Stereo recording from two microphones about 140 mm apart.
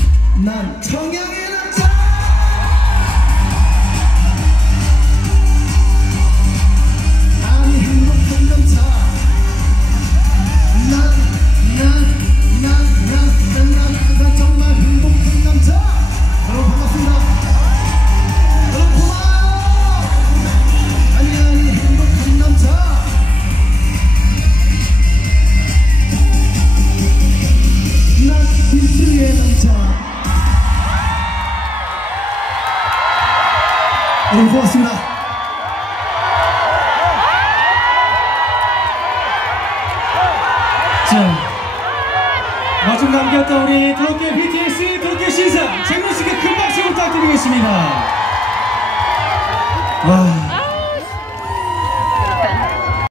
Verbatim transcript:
난 청양의 남자. 아니 행복한 남자. 난, 난, 난, 난, 난, 난, 난 정말 행복한 남자. 여러분 반갑습니다. 여러분 고마워요. 아니 아니 행복한 남자. 난 김치의 남자. 여러분 고맙습니다. 자, 마중 남겼던 우리 도쿄 비티에스 도쿄 신상 장문씨께 큰 박수 부탁드리겠습니다. 와.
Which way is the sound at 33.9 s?
Centre (ahead or behind).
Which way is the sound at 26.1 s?
65° left (ahead or behind).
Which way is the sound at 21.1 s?
25° left (ahead or behind).